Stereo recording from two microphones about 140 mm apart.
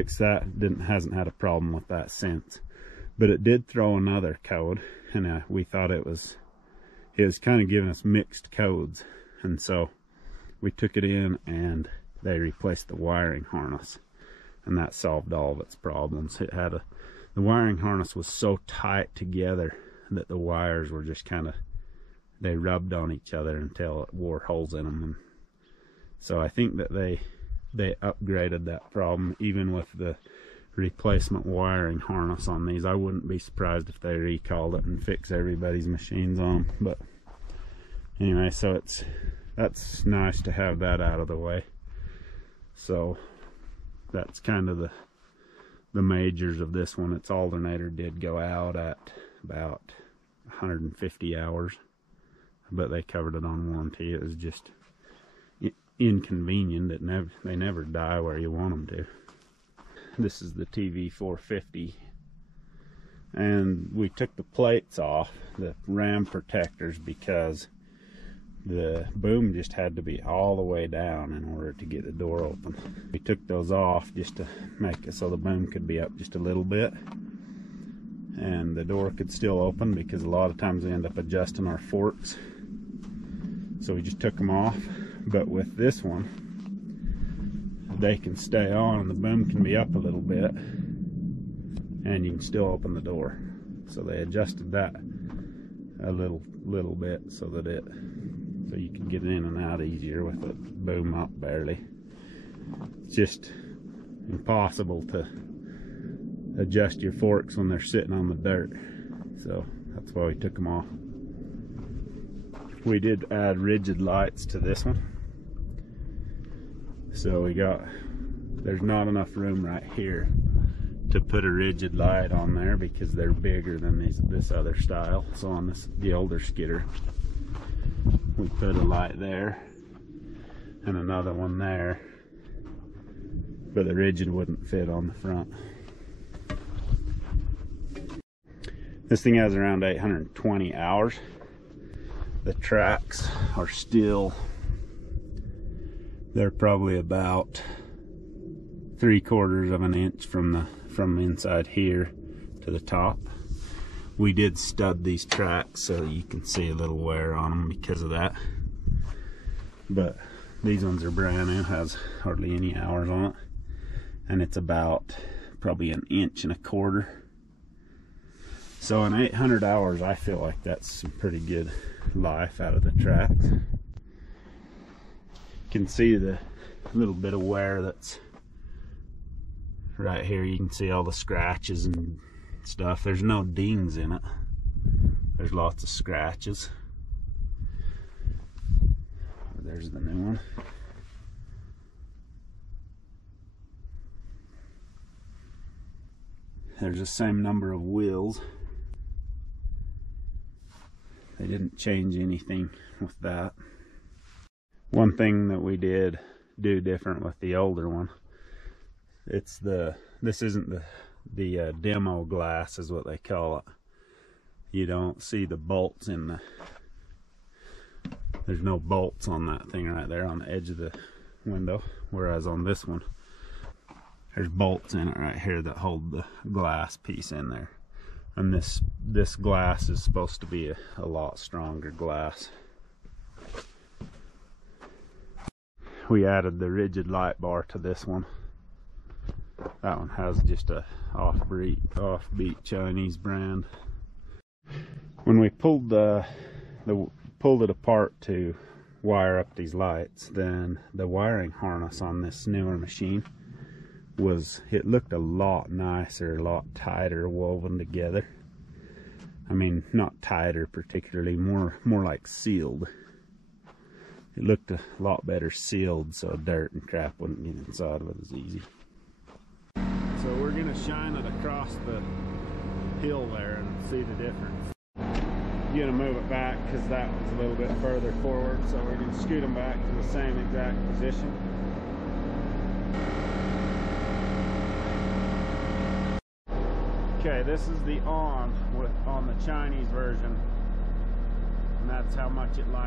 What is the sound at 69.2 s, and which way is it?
Speech, 35° right (ahead or behind).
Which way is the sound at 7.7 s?
35° right (ahead or behind).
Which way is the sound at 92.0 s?
30° right (ahead or behind).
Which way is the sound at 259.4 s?
35° right (ahead or behind).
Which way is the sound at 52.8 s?
40° right (ahead or behind).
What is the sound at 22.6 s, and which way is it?
Speech, 40° right (ahead or behind).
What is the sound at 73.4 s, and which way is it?
Speech, 35° right (ahead or behind).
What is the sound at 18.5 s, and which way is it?
Speech, 40° right (ahead or behind).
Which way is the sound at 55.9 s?
25° left (ahead or behind).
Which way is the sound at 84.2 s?
35° right (ahead or behind).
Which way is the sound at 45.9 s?
40° right (ahead or behind).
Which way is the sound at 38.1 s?
25° right (ahead or behind).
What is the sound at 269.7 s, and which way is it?
Vehicle, centre (ahead or behind).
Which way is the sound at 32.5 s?
55° right (ahead or behind).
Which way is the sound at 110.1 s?
35° right (ahead or behind).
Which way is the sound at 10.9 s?
25° left (ahead or behind).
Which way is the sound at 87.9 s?
30° right (ahead or behind).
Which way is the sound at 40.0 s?
40° right (ahead or behind).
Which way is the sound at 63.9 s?
30° right (ahead or behind).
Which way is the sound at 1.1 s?
35° right (ahead or behind).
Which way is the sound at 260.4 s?
30° right (ahead or behind).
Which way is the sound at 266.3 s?
30° right (ahead or behind).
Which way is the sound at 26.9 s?
35° right (ahead or behind).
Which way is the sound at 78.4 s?
30° right (ahead or behind).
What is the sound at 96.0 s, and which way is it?
Speech, 30° right (ahead or behind).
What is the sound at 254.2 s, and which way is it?
Speech, 15° right (ahead or behind).